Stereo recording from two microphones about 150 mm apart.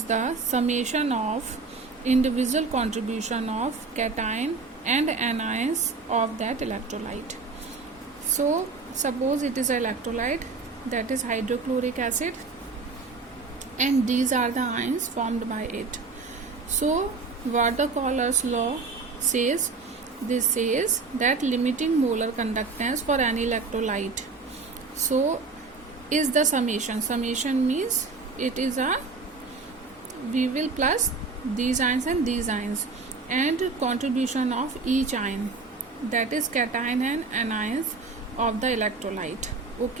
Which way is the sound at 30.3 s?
55° right (ahead or behind).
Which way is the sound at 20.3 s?
55° right (ahead or behind).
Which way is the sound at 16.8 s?
55° right (ahead or behind).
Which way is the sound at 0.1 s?
50° right (ahead or behind).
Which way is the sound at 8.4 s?
55° right (ahead or behind).